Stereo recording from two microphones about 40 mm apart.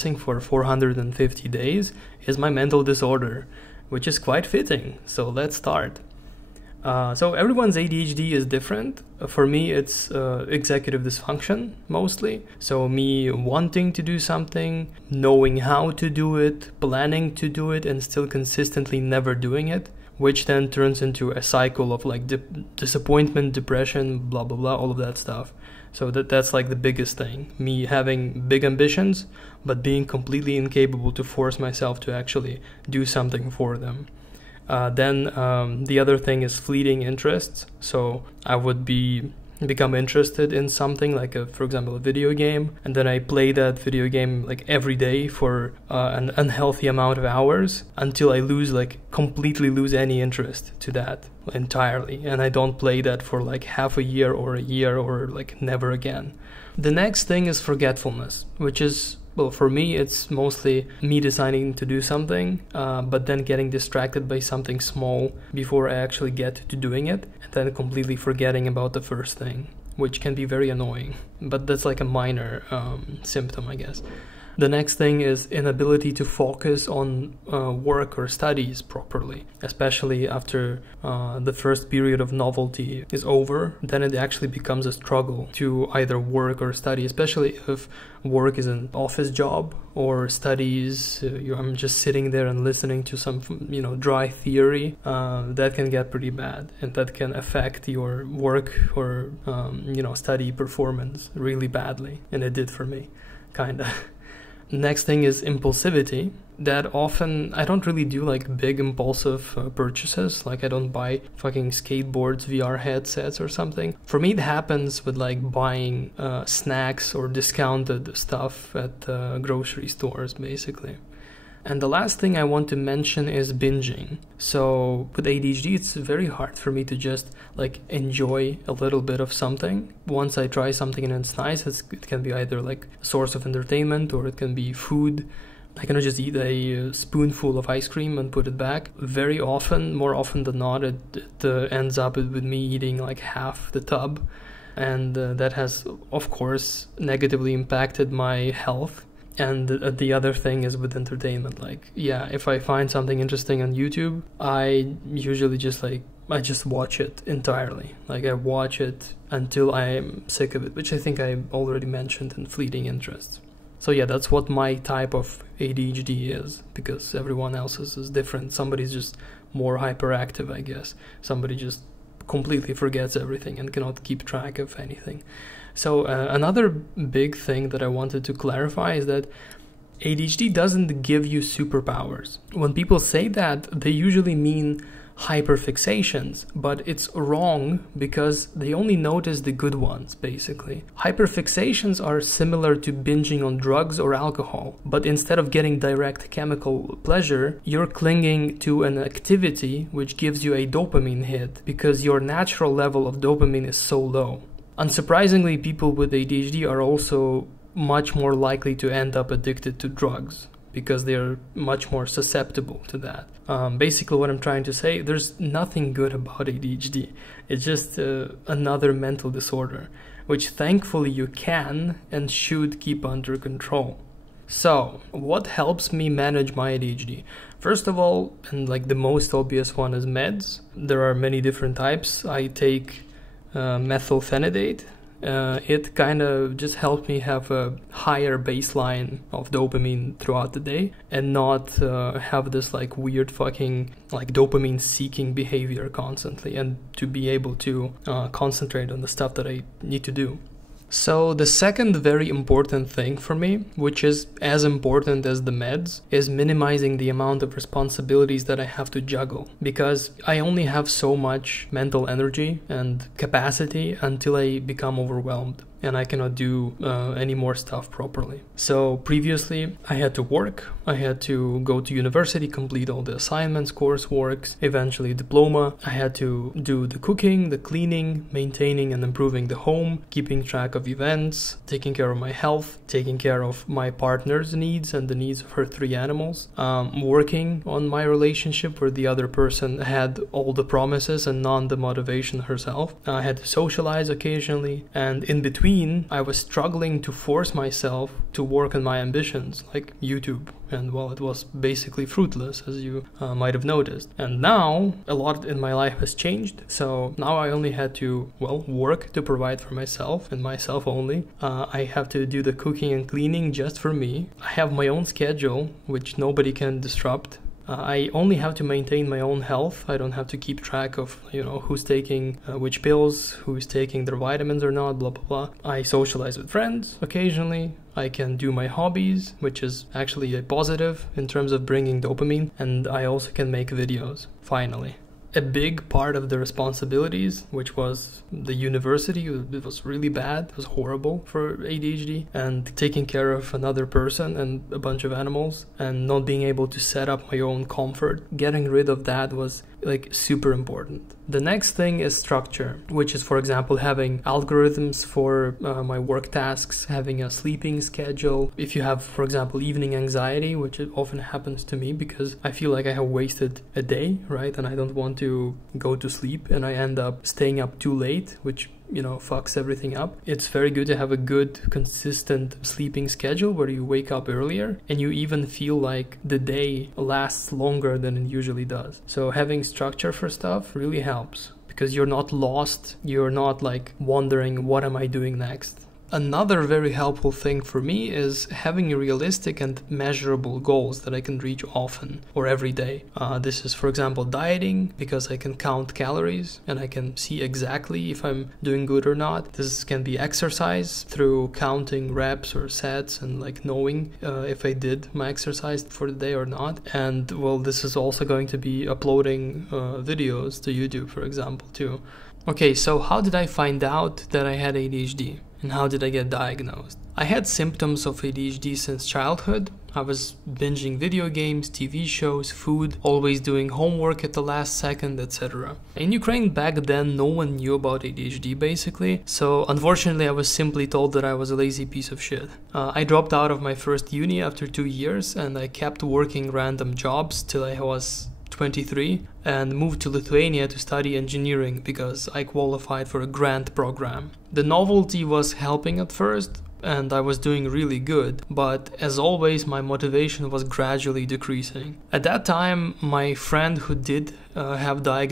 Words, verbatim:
for four hundred fifty days is my mental disorder, which is quite fitting. So let's start. Uh, so everyone's A D H D is different. For me, it's uh, executive dysfunction mostly. So me wanting to do something, knowing how to do it, planning to do it, and still consistently never doing it, which then turns into a cycle of like di- disappointment, depression, blah, blah, blah, all of that stuff. So that that's like the biggest thing. Me having big ambitions, but being completely incapable to force myself to actually do something for them. Uh, then um, the other thing is fleeting interests. So I would be become interested in something like, a, for example, a video game, and then I play that video game like every day for uh, an unhealthy amount of hours until I lose, like completely lose any interest to that entirely, and I don't play that for like half a year or a year or like never again. The next thing is forgetfulness, which is, well, for me, it's mostly me deciding to do something, uh, but then getting distracted by something small before I actually get to doing it, and then completely forgetting about the first thing, which can be very annoying. But that's like a minor um, symptom, I guess. The next thing is inability to focus on uh, work or studies properly, especially after uh, the first period of novelty is over. Then it actually becomes a struggle to either work or study, especially if work is an office job or studies. Uh, you, I'm just sitting there and listening to some, you know, dry theory. Uh, that can get pretty bad, and that can affect your work or um, you know, study performance really badly, and it did for me, kinda. Next thing is impulsivity. That often, I don't really do like big impulsive uh, purchases. Like I don't buy fucking skateboards, V R headsets or something. For me, it happens with like buying uh, snacks or discounted stuff at uh, grocery stores, basically. And the last thing I want to mention is binging. So with A D H D, it's very hard for me to just like enjoy a little bit of something. Once I try something and it's nice, it's, it can be either like a source of entertainment or it can be food. I cannot just eat a spoonful of ice cream and put it back. Very often, more often than not, it, it uh, ends up with me eating like half the tub. And uh, that has, of course, negatively impacted my health. And the, the other thing is with entertainment, like, yeah, if I find something interesting on YouTube, I usually just like, I just watch it entirely. Like I watch it until I'm sick of it, which I think I already mentioned in fleeting interests. So yeah, that's what my type of A D H D is, because everyone else's is different. Somebody's just more hyperactive, I guess. Somebody just completely forgets everything and cannot keep track of anything. So uh, another big thing that I wanted to clarify is that A D H D doesn't give you superpowers. When people say that, they usually mean hyperfixations, but it's wrong because they only notice the good ones, basically. Hyperfixations are similar to binging on drugs or alcohol, but instead of getting direct chemical pleasure, you're clinging to an activity which gives you a dopamine hit because your natural level of dopamine is so low. Unsurprisingly, people with A D H D are also much more likely to end up addicted to drugs because they're much more susceptible to that. Um, basically, what I'm trying to say, there's nothing good about A D H D. It's just uh, another mental disorder, which thankfully you can and should keep under control. So, what helps me manage my A D H D? First of all, and like the most obvious one is meds. There are many different types. I take Uh, methylphenidate, Uh, it kind of just helped me have a higher baseline of dopamine throughout the day and not uh, have this like weird fucking like dopamine seeking behavior constantly, and to be able to uh, concentrate on the stuff that I need to do. So the second very important thing for me, which is as important as the meds, is minimizing the amount of responsibilities that I have to juggle, because I only have so much mental energy and capacity until I become overwhelmed and I cannot do uh, any more stuff properly. So previously I had to work, I had to go to university, complete all the assignments, coursework, eventually diploma. I had to do the cooking, the cleaning, maintaining and improving the home, keeping track of events, taking care of my health, taking care of my partner's needs and the needs of her three animals, um, working on my relationship where the other person had all the promises and none the motivation herself. I had to socialize occasionally, and in between I was struggling to force myself to work on my ambitions like YouTube, and well, it was basically fruitless, as you uh, might have noticed. And now a lot in my life has changed, so now I only had to, well, work to provide for myself and myself only. uh, I have to do the cooking and cleaning just for me. I have my own schedule which nobody can disrupt. Uh, I only have to maintain my own health. I don't have to keep track of, you know, who's taking uh, which pills, who's taking their vitamins or not, blah, blah, blah. I socialize with friends occasionally. I can do my hobbies, which is actually a positive in terms of bringing dopamine. And I also can make videos, finally. A big part of the responsibilities, which was the university, it was really bad, it was horrible for A D H D, and taking care of another person and a bunch of animals, and not being able to set up my own comfort. Getting rid of that was like super important. The next thing is structure, which is, for example, having algorithms for uh, my work tasks, having a sleeping schedule. If you have, for example, evening anxiety, which it often happens to me because I feel like I have wasted a day, right? And I don't want to go to sleep and I end up staying up too late, which, you know, fucks everything up. It's very good to have a good, consistent sleeping schedule where you wake up earlier and you even feel like the day lasts longer than it usually does. So having structure for stuff really helps because you're not lost. You're not like wondering, what am I doing next? Another very helpful thing for me is having realistic and measurable goals that I can reach often or every day. Uh, this is, for example, dieting, because I can count calories and I can see exactly if I'm doing good or not. This can be exercise through counting reps or sets and like knowing uh, if I did my exercise for the day or not. And well, this is also going to be uploading uh, videos to YouTube, for example, too. Okay, so how did I find out that I had A D H D? And how did I get diagnosed? I had symptoms of A D H D since childhood. I was binging video games, T V shows, food, always doing homework at the last second, et cetera. In Ukraine back then, no one knew about A D H D basically, so unfortunately I was simply told that I was a lazy piece of shit. Uh, I dropped out of my first uni after two years and I kept working random jobs till I was twenty-three and moved to Lithuania to study engineering because I qualified for a grant program. The novelty was helping at first and I was doing really good, but as always my motivation was gradually decreasing. At that time, my friend who did uh, have diagnosis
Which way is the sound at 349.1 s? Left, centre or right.
Left.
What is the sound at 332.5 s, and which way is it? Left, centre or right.
Speech, left.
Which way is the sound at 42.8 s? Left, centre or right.
Left.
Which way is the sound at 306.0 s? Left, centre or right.
Left.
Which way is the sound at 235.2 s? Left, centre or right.
Left.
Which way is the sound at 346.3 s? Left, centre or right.
Left.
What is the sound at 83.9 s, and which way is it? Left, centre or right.
Speech, left.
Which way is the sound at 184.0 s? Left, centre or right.
Left.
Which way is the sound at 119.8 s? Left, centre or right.
Left.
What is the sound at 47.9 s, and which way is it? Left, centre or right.
Speech, left.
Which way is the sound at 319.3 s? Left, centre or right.
Left.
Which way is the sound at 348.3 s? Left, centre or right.
Left.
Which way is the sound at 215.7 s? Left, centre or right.
Left.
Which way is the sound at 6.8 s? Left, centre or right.
Left.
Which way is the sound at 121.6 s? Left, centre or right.
Left.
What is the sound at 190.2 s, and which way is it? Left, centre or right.
Speech, left.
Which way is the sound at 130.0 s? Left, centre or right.
Left.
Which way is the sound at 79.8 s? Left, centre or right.
Left.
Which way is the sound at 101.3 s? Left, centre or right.
Left.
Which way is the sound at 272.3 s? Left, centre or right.
Centre.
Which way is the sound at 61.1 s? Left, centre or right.
Left.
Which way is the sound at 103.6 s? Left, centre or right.
Left.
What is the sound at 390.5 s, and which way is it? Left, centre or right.
Speech, centre.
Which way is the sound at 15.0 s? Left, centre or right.
Left.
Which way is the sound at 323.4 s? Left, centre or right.
Left.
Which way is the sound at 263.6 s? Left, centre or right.
Left.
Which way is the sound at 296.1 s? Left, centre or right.
Left.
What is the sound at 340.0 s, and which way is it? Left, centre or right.
Speech, left.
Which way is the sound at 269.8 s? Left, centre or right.
Left.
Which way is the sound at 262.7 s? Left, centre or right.
Left.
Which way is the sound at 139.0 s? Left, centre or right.
Left.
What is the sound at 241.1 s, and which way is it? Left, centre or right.
Speech, left.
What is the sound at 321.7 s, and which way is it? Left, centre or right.
Speech, left.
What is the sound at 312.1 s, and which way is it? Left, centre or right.
Speech, left.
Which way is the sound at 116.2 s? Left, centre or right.
Centre.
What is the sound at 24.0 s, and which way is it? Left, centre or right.
Speech, left.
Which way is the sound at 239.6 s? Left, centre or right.
Left.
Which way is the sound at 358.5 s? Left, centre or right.
Left.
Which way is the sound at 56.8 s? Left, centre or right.
Centre.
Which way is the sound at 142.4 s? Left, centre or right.
Left.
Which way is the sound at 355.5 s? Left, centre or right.
Left.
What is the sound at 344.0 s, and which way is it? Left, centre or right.
Speech, left.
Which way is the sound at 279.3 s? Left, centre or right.
Left.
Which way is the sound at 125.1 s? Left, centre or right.
Left.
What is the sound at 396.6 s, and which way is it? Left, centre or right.
Speech, centre.